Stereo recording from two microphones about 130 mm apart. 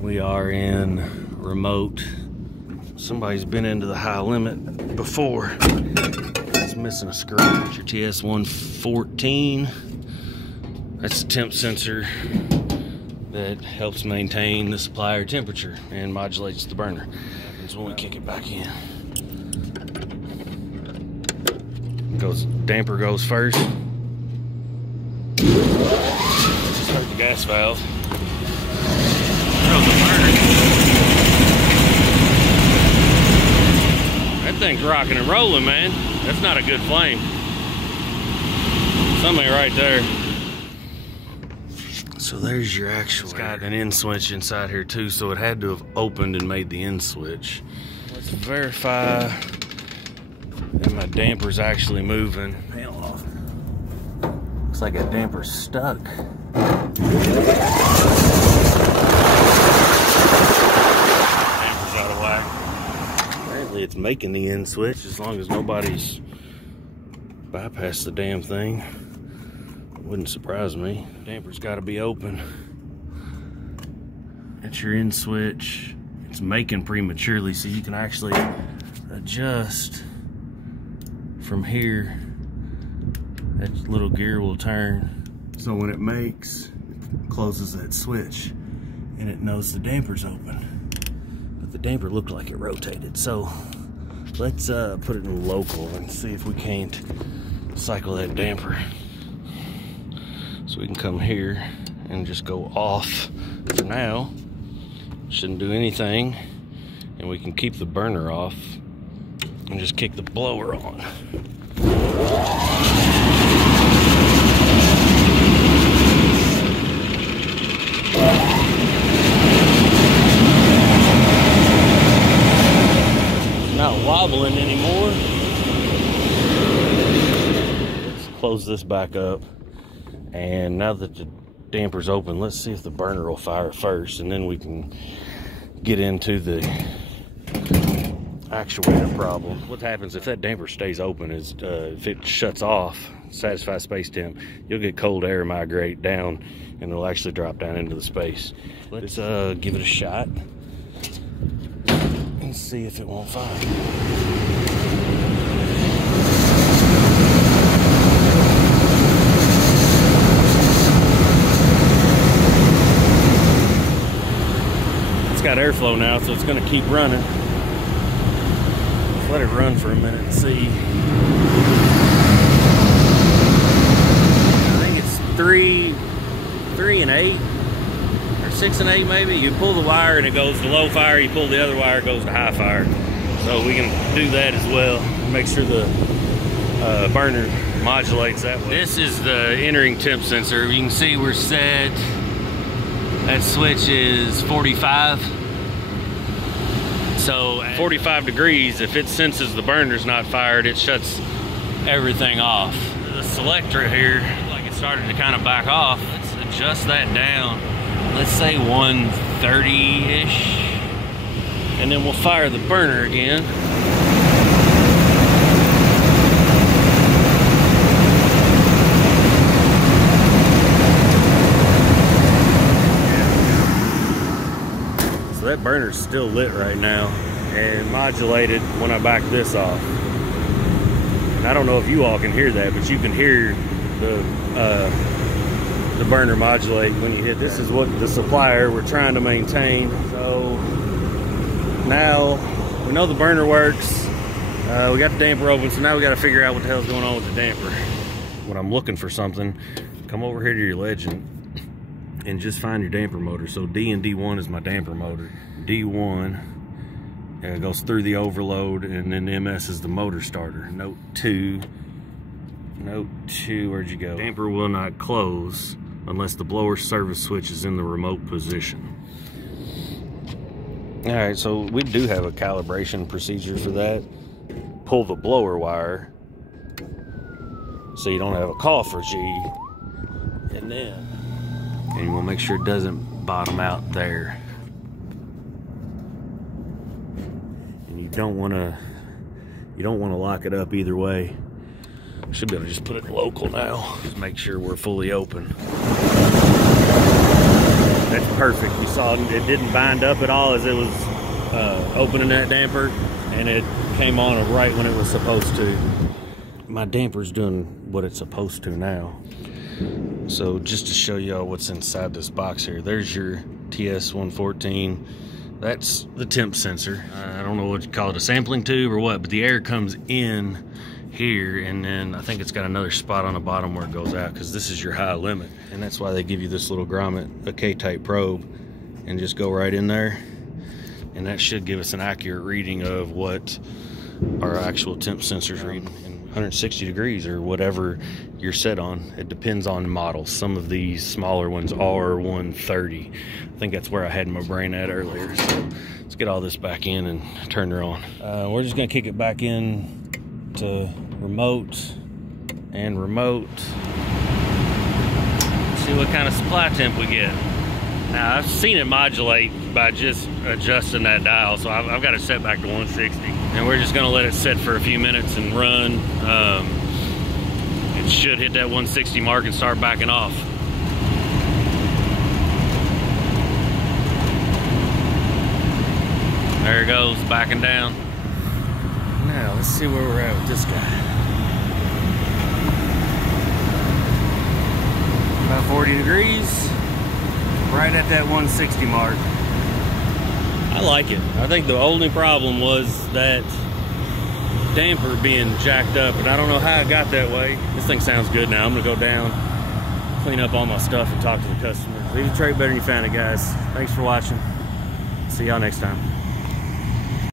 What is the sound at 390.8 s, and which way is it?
Speech, 50° right (ahead or behind).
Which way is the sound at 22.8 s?
20° right (ahead or behind).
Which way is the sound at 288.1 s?
30° right (ahead or behind).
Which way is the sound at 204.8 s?
35° right (ahead or behind).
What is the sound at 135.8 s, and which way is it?
Speech, 35° right (ahead or behind).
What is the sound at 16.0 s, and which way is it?
Speech, 20° right (ahead or behind).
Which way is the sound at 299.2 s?
20° right (ahead or behind).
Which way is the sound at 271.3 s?
30° right (ahead or behind).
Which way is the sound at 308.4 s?
30° right (ahead or behind).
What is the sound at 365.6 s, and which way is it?
Speech, 60° right (ahead or behind).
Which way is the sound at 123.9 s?
70° right (ahead or behind).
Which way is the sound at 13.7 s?
60° right (ahead or behind).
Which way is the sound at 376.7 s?
20° right (ahead or behind).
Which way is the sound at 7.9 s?
55° right (ahead or behind).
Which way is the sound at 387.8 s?
25° right (ahead or behind).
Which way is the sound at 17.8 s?
40° right (ahead or behind).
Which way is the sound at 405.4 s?
30° right (ahead or behind).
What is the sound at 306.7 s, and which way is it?
Speech, 55° right (ahead or behind).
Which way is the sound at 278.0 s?
50° right (ahead or behind).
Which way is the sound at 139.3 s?
35° right (ahead or behind).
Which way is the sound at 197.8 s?
15° right (ahead or behind).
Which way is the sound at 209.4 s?
60° right (ahead or behind).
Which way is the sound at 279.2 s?
35° right (ahead or behind).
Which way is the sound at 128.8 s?
45° right (ahead or behind).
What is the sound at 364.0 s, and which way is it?
Speech, 40° right (ahead or behind).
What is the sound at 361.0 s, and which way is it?
Speech, 20° right (ahead or behind).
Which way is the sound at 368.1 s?
30° right (ahead or behind).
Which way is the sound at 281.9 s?
15° right (ahead or behind).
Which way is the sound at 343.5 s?
15° right (ahead or behind).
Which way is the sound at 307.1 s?
45° right (ahead or behind).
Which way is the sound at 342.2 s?
5° left (ahead or behind).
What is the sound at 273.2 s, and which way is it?
Speech, 75° right (ahead or behind).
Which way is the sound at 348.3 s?
65° right (ahead or behind).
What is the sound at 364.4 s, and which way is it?
Speech, 20° right (ahead or behind).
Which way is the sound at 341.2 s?
25° right (ahead or behind).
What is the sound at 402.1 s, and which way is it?
Speech, 25° right (ahead or behind).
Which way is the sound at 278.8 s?
50° right (ahead or behind).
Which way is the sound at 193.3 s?
25° right (ahead or behind).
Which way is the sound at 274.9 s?
15° right (ahead or behind).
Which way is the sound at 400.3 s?
50° right (ahead or behind).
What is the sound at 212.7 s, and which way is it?
Speech, 25° right (ahead or behind).